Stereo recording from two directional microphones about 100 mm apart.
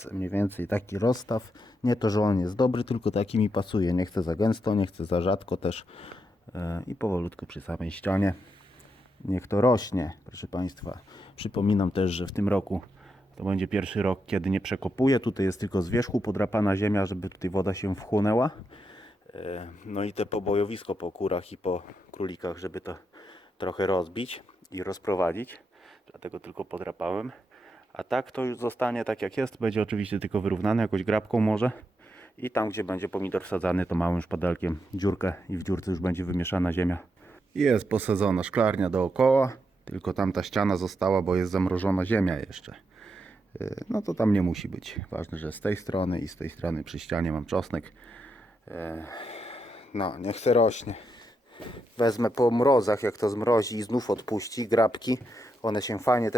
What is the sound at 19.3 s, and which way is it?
Speech, 90° left.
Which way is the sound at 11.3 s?
70° left (ahead or behind).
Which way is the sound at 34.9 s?
40° left (ahead or behind).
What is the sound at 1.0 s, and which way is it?
Speech, 40° left (ahead or behind).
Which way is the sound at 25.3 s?
20° left (ahead or behind).